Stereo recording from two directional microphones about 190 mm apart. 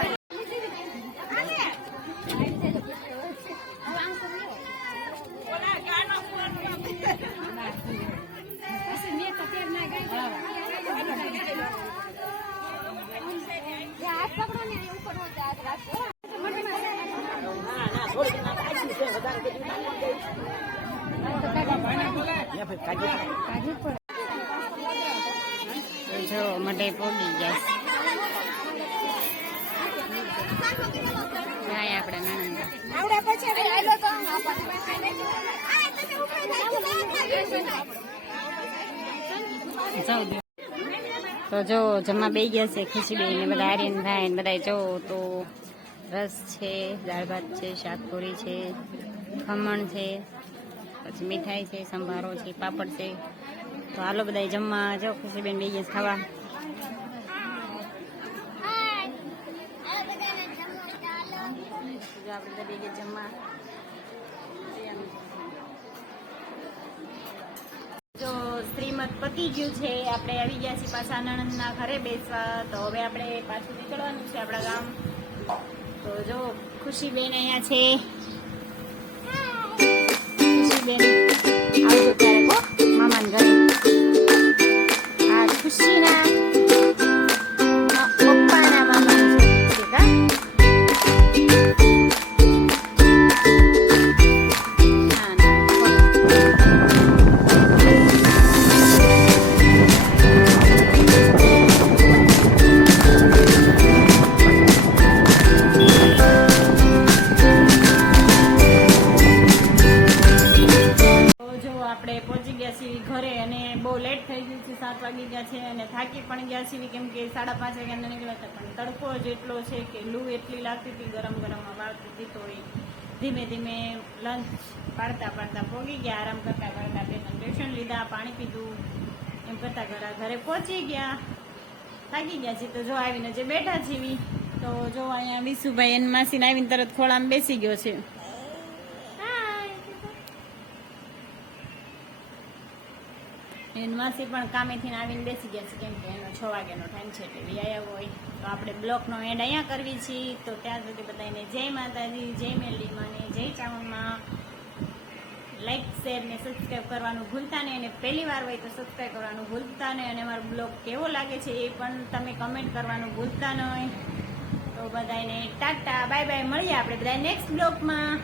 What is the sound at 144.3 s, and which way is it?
A woman's voice, centre (ahead or behind).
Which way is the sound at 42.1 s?
Centre (ahead or behind).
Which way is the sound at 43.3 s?
Centre (ahead or behind).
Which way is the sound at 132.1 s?
Centre (ahead or behind).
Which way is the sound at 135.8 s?
60° right (ahead or behind).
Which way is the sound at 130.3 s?
Centre (ahead or behind).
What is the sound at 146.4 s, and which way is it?
A woman's voice, 5° right (ahead or behind).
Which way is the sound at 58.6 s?
Centre (ahead or behind).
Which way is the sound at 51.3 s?
Centre (ahead or behind).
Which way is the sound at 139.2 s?
Centre (ahead or behind).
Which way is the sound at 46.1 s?
Centre (ahead or behind).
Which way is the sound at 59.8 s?
30° left (ahead or behind).